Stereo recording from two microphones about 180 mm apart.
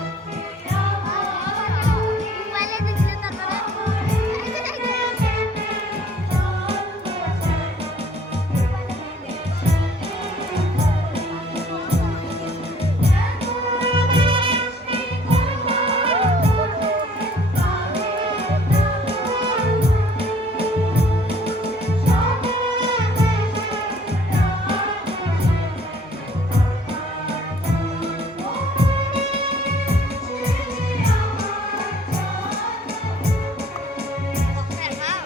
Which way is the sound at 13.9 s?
30° right (ahead or behind).